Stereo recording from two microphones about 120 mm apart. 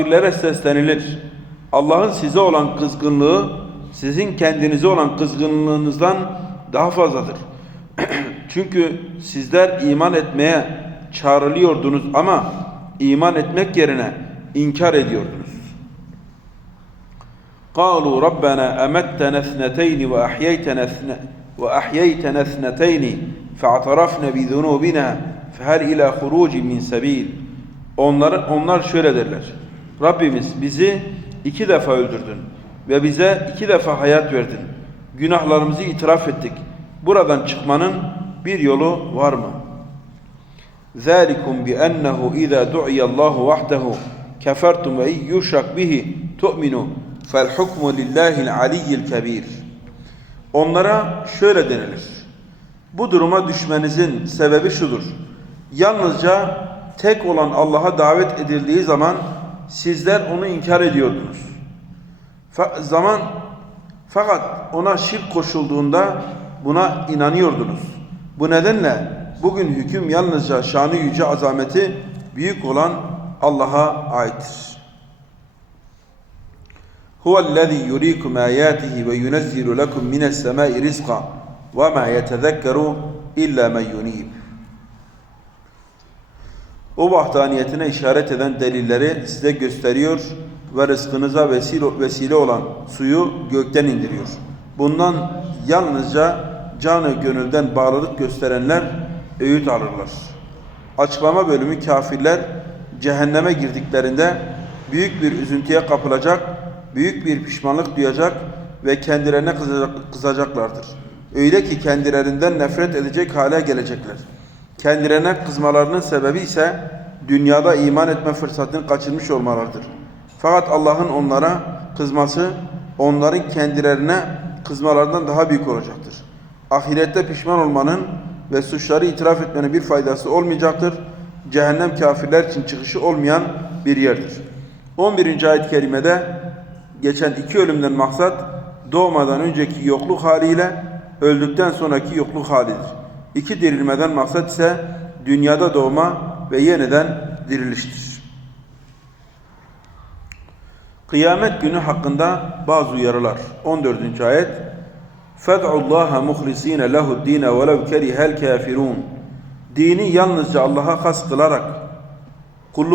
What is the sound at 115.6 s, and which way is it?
A man's voice, 15° left (ahead or behind).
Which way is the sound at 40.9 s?
15° right (ahead or behind).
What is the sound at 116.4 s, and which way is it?
A man's voice, 15° left (ahead or behind).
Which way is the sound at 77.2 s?
25° right (ahead or behind).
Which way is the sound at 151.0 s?
25° right (ahead or behind).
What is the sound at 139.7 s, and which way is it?
A man's voice, 20° right (ahead or behind).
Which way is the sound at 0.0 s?
15° right (ahead or behind).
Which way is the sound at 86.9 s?
25° right (ahead or behind).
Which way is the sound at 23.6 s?
15° right (ahead or behind).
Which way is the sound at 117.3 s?
25° right (ahead or behind).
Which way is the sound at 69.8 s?
25° right (ahead or behind).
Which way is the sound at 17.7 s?
15° right (ahead or behind).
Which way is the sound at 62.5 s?
25° right (ahead or behind).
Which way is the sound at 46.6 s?
10° right (ahead or behind).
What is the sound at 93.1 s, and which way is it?
A man's voice, 25° right (ahead or behind).